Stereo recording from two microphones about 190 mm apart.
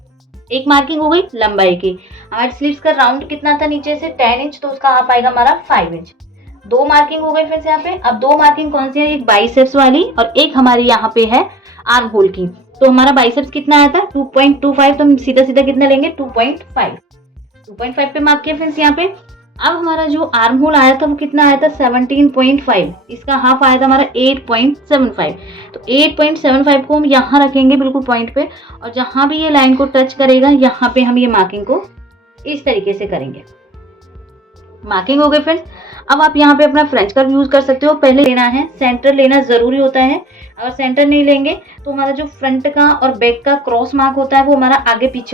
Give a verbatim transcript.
एक मार्किंग हो गई लंबाई की। हमारी स्लीव्स का राउंड कितना था नीचे से टेन इंच, तो उसका हाफ आएगा हमारा फाइव इंच। दो मार्किंग हो गई फिर से यहाँ पे। अब दो मार्किंग कौन सी है, एक बाइसेप्स वाली और एक हमारी यहाँ पे है आर्म होल की। तो हमारा बाइसेप्स कितना आया था टू पॉइंट टू फाइव, तो हम सीधा सीधा कितना लेंगे two point five. Two point five पे मार्क किया फ्रेंड्स यहाँ पे। अब हमारा जो आर्म होल आया था वो कितना आया था सेवनटीन पॉइंट फाइव, इसका हाफ आया था हमारा एट पॉइंट सेवन फाइव। तो एट पॉइंट सेवन फाइव को हम यहाँ रखेंगे बिल्कुल पॉइंट पे, और जहां भी ये लाइन को टच करेगा यहाँ पे हम ये मार्किंग को इस तरीके से करेंगे। मार्किंग हो गई फ्रेंड्स। अब आप यहाँ पे अपना फ्रेंच कर्व यूज कर सकते हो। पहले लेना है, सेंटर लेना जरूरी होता है। अगर सेंटर नहीं लेंगे तो हमारा जो फ्रंट का और बैक का क्रॉस मार्क होता है वो हमारा आगे पीछे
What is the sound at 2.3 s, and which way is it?
Speech, 45° right (ahead or behind).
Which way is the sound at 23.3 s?
40° right (ahead or behind).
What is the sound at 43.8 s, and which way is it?
A woman's voice, 50° right (ahead or behind).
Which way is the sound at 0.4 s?
40° right (ahead or behind).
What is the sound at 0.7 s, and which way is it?
A woman's voice, 25° right (ahead or behind).